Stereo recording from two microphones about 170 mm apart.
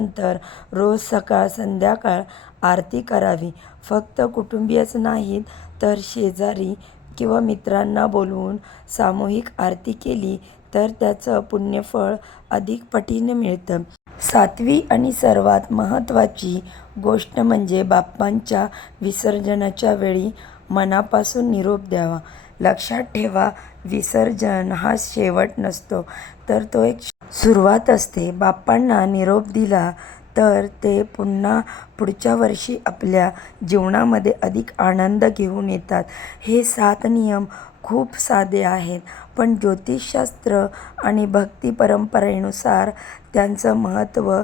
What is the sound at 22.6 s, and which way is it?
Speech, 20° left (ahead or behind).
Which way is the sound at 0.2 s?
30° left (ahead or behind).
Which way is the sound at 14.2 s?
20° left (ahead or behind).